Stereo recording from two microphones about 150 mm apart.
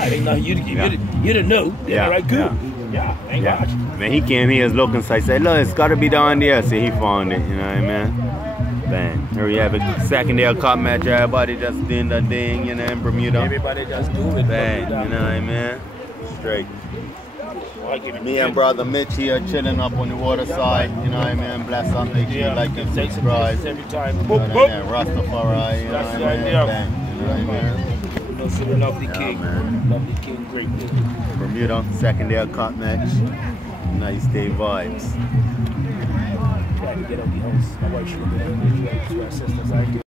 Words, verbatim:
Ain't nothing you, you, yeah. you didn't know. Yeah. Right, good. Yeah. Yeah. Thank yeah. God. Man, he came here looking, so I said, look, it's got to be down there. So he found it, you know what I mean? Bang. Here we have a secondary cup match. Everybody just doing the thing, you know, in Bermuda. Everybody just do it. Bang. Bermuda. You know what I mean? Straight. Me and brother Mitch here chilling up on the water side, you know what I mean? Bless up, make sure you like and subscribe. Every time. Boop, boop. Rastafari, you know what I mean? Bang. You know what I mean? No, see the lovely yeah, king. Man. Lovely king, great king. Bermuda, secondary cup match. Nice day vibes. Try to get out the house. My wife should have been out there.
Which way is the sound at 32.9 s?
30° left (ahead or behind).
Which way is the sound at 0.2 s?
65° left (ahead or behind).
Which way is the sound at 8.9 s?
15° right (ahead or behind).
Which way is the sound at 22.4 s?
5° left (ahead or behind).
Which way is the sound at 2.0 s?
50° left (ahead or behind).